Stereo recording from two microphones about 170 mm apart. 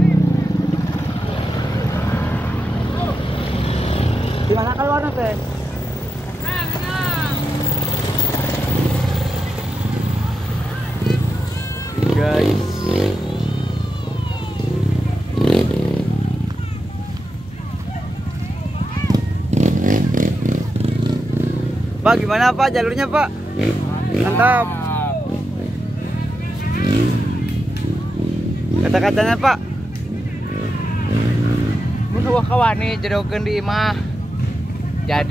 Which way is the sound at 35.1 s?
Centre (ahead or behind).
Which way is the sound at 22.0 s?
Centre (ahead or behind).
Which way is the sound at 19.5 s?
45° right (ahead or behind).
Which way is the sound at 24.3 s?
10° right (ahead or behind).